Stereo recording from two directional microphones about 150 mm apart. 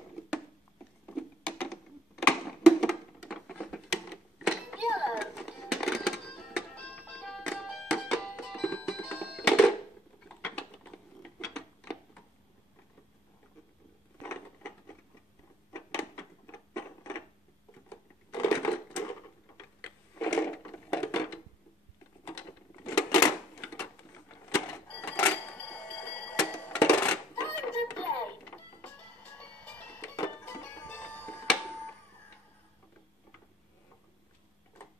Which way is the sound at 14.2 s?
10° left (ahead or behind).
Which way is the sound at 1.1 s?
5° left (ahead or behind).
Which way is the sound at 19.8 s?
15° left (ahead or behind).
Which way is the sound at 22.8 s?
20° left (ahead or behind).